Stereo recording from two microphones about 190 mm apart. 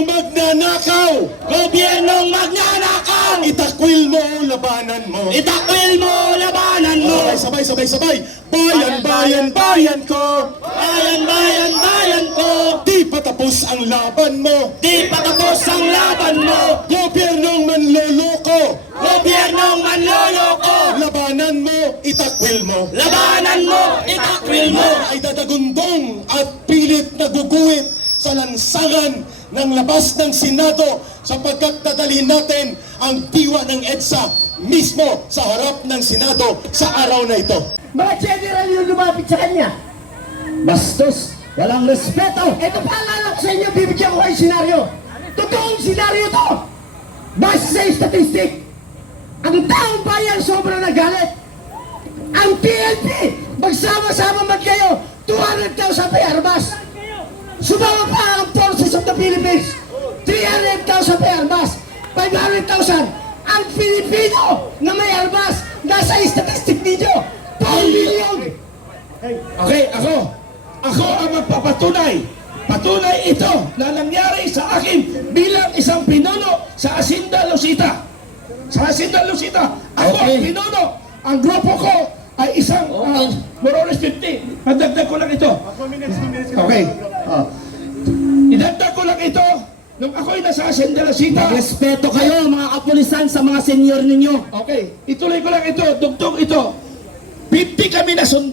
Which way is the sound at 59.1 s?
60° right (ahead or behind).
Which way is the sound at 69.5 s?
60° right (ahead or behind).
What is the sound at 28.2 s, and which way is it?
Speech, 35° right (ahead or behind).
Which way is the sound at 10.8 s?
40° right (ahead or behind).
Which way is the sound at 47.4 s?
55° right (ahead or behind).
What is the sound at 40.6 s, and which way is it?
Speech, 55° right (ahead or behind).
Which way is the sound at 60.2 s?
55° right (ahead or behind).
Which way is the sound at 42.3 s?
55° right (ahead or behind).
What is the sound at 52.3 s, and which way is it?
Speech, 55° right (ahead or behind).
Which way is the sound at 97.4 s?
80° left.